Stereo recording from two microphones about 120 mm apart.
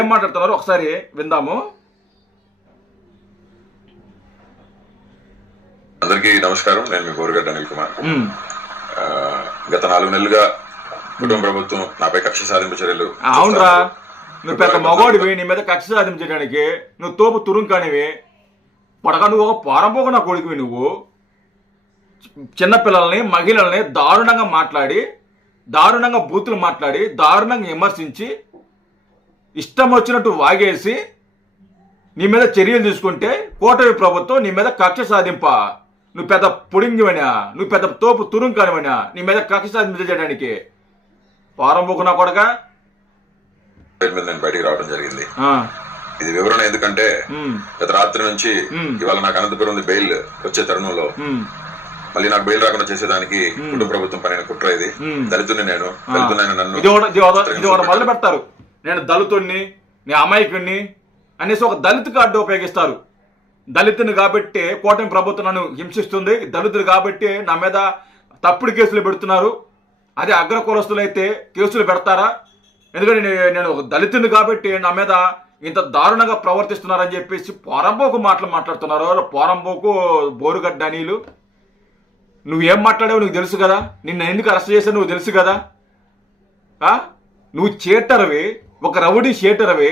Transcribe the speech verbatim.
ఏం మాట్లాడుతున్నారు ఒకసారి విందాము. అందరికీ నమస్కారం. నేను మీ బోరుగడ్డ అనిల్ కుమార్. గత నాలుగు నెలలుగా కుటుంబ ప్రభుత్వం నాపై కక్ష సాధింపు చర్యలు. అవునరా, నువ్వు పెద్ద మగవాడివి, నీ మీద కక్ష సాధించడానికి నువ్వు తోపు తురుంకానివి పడక, నువ్వు ఒక పారంపోక నా కొడుకువి. నువ్వు చిన్నపిల్లల్ని మహిళల్ని దారుణంగా మాట్లాడి దారుణంగా బూతులు మాట్లాడి దారుణంగా విమర్శించి ఇష్టం వచ్చినట్టు వాగేసి నీ మీద చర్యలు తీసుకుంటే కూటమి ప్రభుత్వం నీ మీద కక్ష సాధింప. నువ్వు పెద్ద పొడింగివనా, నువ్వు పెద్ద తోపు తురుంకానివనా నీ మీద కక్ష సాధించడానికి పారంపోకు నా కొడక. నేను బయటికి రావడం జరిగింది. ఇది వివరణ ఎందుకంటే గత రాత్రి నుంచి ఇవాళ నాకు అనంతపురం బెయిల్ వచ్చే తరుణంలో మళ్ళీ నాకు బెయిల్ రాకుండా చేసేదానికి కుటుంబ ప్రభుత్వం పైన కుట్ర. ఇది దళితుని, నేను దళితున్న నన్ను మొదలు పెడతారు. నేను దళితుడిని, నేను అమాయకుడిని అనేసి ఒక దళిత కార్డు ఉపయోగిస్తారు. దళితుని కాబట్టి కూటమి ప్రభుత్వం నన్ను హింసిస్తుంది, దళితులు కాబట్టి నా మీద తప్పుడు కేసులు పెడుతున్నారు. అదే అగ్రకులస్తులు అయితే కేసులు పెడతారా? ఎందుకంటే నేను దళితుని కాబట్టి నా మీద ఇంత దారుణంగా ప్రవర్తిస్తున్నారని చెప్పేసి పోరంబోకు మాటలు మాట్లాడుతున్నారు. పోరంబోకు బోరుగడ్డ అనిలు, నువ్వేం మాట్లాడావు నీకు తెలుసు కదా, నిన్ను ఎందుకు అరెస్ట్ చేశావు నువ్వు తెలుసు కదా. నువ్వు చేటరవి, ఒక రౌడీ చేటరవి.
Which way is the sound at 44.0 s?
20° right (ahead or behind).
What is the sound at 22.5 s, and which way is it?
A man's voice, centre (ahead or behind).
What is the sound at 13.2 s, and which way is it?
A man's voice, 5° left (ahead or behind).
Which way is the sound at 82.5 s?
Centre (ahead or behind).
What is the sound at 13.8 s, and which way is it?
A man's voice, 20° right (ahead or behind).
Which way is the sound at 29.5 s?
Centre (ahead or behind).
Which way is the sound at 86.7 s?
Centre (ahead or behind).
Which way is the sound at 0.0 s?
Centre (ahead or behind).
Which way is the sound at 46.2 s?
20° right (ahead or behind).